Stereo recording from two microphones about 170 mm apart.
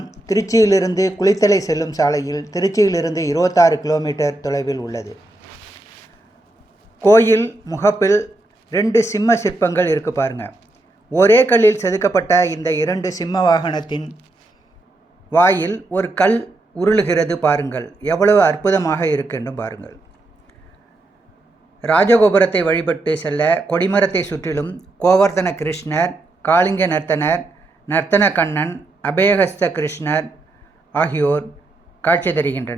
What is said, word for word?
திருச்சியிலிருந்து குளித்தலை செல்லும் சாலையில் திருச்சியிலிருந்து இருபத்தாறு கிலோமீட்டர் தொலைவில் உள்ளது. கோயில் முகப்பில் ரெண்டு சிம்ம சிற்பங்கள் இருக்குது பாருங்கள். ஒரே கல்லில் செதுக்கப்பட்ட இந்த இரண்டு சிம்ம வாகனத்தின் வாயில் ஒரு கல் உருளுகிறது பாருங்கள். எவ்வளவு அற்புதமாக இருக்குன்னு பாருங்கள். ராஜகோபுரத்தை வழிபட்டு செல்ல கொடிமரத்தை சுற்றிலும் கோவர்த்தன கிருஷ்ணர், காளிங்க நர்த்தனர், நர்த்தன கண்ணன், அபயஹஸ்த கிருஷ்ணர் ஆகியோர் காட்சி தருகின்றனர்.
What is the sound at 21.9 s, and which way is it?
Speech, 10° left (ahead or behind).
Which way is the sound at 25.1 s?
20° left (ahead or behind).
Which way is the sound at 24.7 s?
5° left (ahead or behind).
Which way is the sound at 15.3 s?
10° left (ahead or behind).